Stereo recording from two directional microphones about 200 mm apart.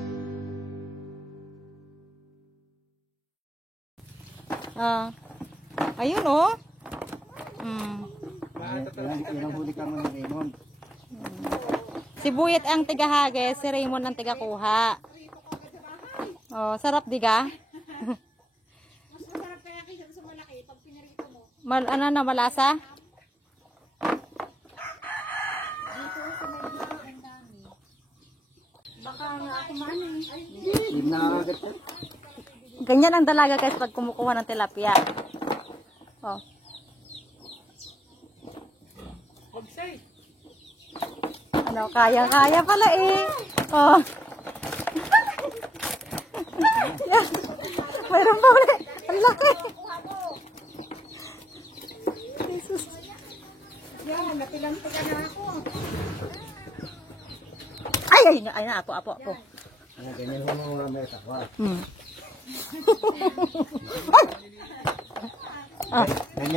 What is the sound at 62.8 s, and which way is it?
Speech, 20° left (ahead or behind).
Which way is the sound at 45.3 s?
5° left (ahead or behind).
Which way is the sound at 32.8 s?
10° left (ahead or behind).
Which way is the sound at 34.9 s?
25° left (ahead or behind).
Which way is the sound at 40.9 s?
30° left (ahead or behind).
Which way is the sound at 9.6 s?
Centre (ahead or behind).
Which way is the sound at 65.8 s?
15° left (ahead or behind).